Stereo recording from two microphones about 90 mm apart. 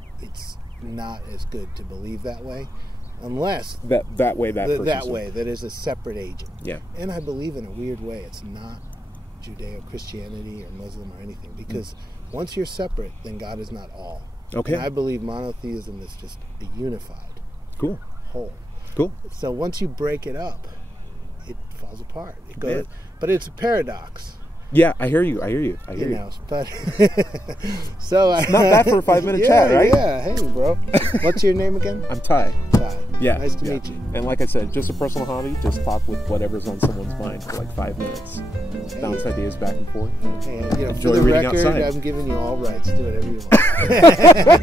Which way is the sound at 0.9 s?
60° right (ahead or behind).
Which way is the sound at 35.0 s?
35° left (ahead or behind).